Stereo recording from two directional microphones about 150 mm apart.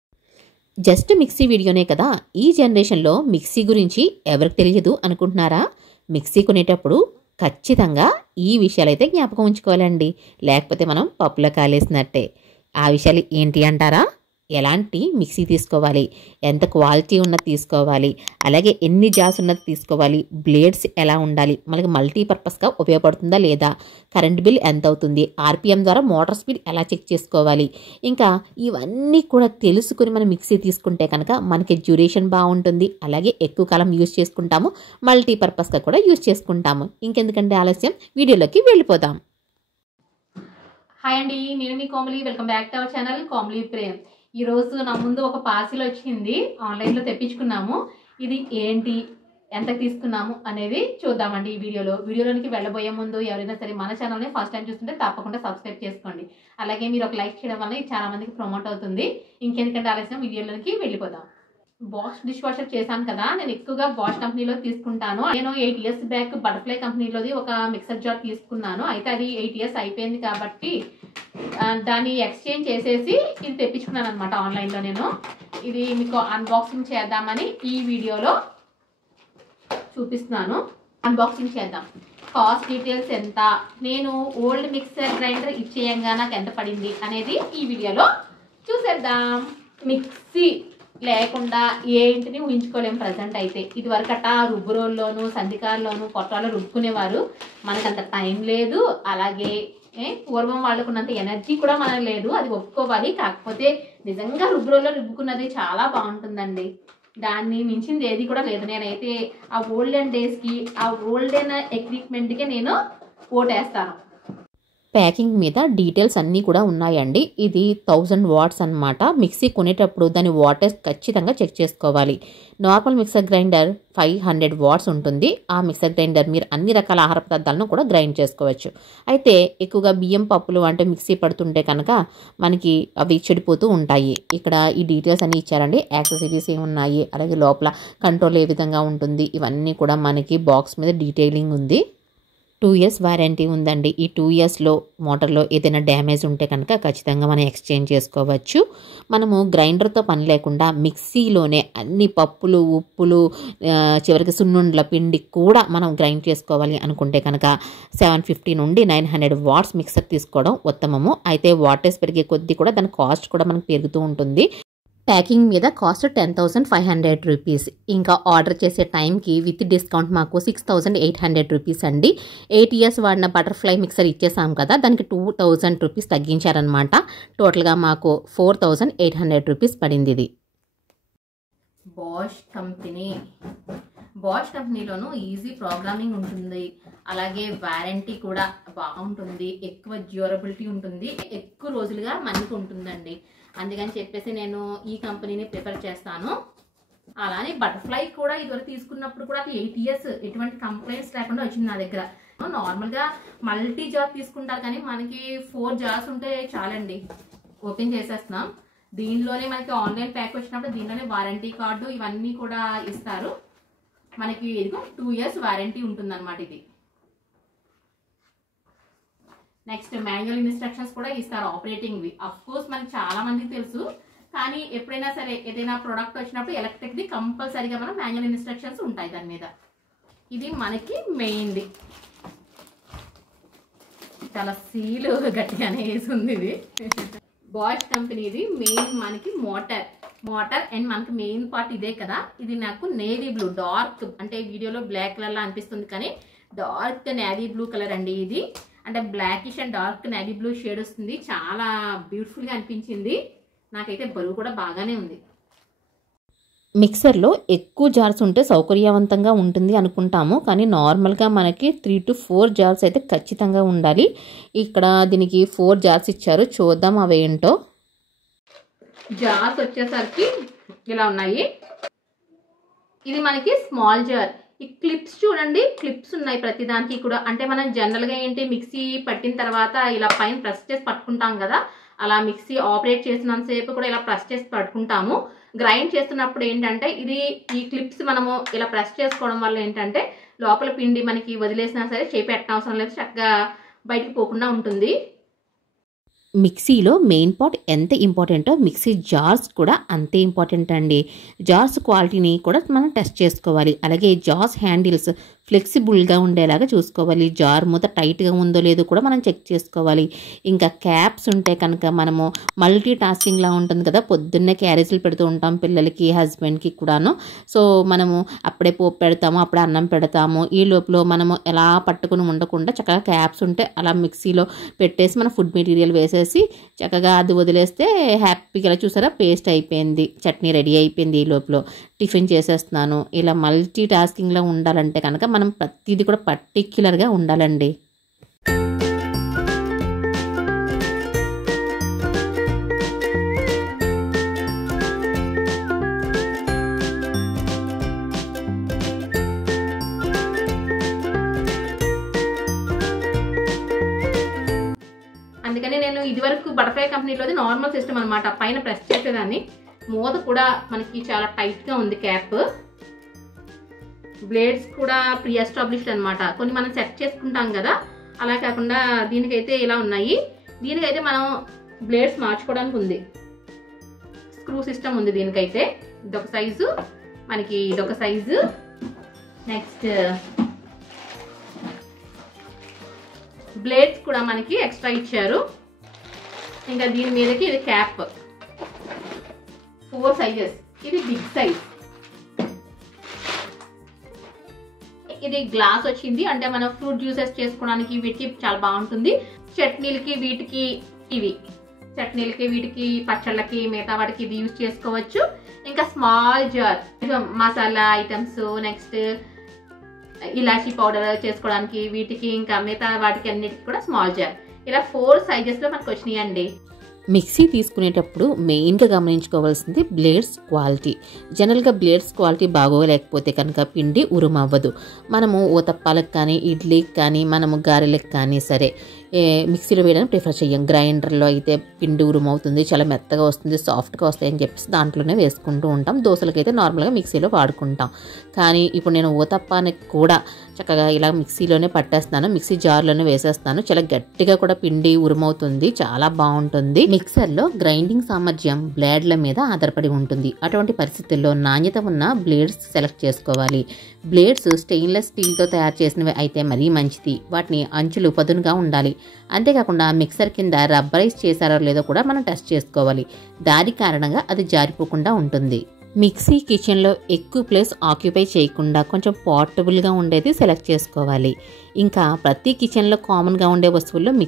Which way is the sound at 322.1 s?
30° right (ahead or behind).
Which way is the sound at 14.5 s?
40° right (ahead or behind).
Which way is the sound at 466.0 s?
45° right (ahead or behind).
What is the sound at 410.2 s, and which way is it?
A woman's voice, centre (ahead or behind).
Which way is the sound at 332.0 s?
45° right (ahead or behind).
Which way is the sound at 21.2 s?
45° right (ahead or behind).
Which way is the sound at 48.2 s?
5° left (ahead or behind).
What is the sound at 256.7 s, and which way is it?
Speech, 45° right (ahead or behind).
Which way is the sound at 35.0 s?
45° right (ahead or behind).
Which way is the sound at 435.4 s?
25° right (ahead or behind).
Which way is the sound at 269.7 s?
5° left (ahead or behind).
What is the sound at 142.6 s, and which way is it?
A woman's voice, 45° right (ahead or behind).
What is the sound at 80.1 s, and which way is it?
A woman's voice, 15° left (ahead or behind).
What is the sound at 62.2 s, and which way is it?
A woman's voice, 10° left (ahead or behind).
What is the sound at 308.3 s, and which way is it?
A woman's voice, 45° right (ahead or behind).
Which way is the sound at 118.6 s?
35° right (ahead or behind).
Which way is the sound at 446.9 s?
30° right (ahead or behind).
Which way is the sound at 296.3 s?
45° right (ahead or behind).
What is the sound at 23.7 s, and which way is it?
Speech, 45° right (ahead or behind).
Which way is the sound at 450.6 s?
25° right (ahead or behind).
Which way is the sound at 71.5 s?
5° left (ahead or behind).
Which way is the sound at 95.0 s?
10° left (ahead or behind).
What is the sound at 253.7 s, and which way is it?
A woman's voice, 10° left (ahead or behind).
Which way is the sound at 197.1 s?
Centre (ahead or behind).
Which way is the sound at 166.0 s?
30° right (ahead or behind).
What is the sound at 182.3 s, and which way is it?
A woman's voice, 10° left (ahead or behind).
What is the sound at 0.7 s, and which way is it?
A woman's voice, 45° right (ahead or behind).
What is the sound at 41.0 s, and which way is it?
A woman's voice, 5° left (ahead or behind).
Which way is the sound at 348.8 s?
Centre (ahead or behind).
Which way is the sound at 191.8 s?
Centre (ahead or behind).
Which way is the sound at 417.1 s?
40° right (ahead or behind).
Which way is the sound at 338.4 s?
Centre (ahead or behind).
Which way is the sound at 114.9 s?
40° right (ahead or behind).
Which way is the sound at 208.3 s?
10° left (ahead or behind).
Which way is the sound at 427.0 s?
40° right (ahead or behind).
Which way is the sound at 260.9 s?
40° right (ahead or behind).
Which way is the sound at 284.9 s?
Centre (ahead or behind).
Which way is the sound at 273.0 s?
5° left (ahead or behind).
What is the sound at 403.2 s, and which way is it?
A woman's voice, centre (ahead or behind).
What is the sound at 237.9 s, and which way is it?
A woman's voice, centre (ahead or behind).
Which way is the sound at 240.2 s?
10° left (ahead or behind).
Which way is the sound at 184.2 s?
10° left (ahead or behind).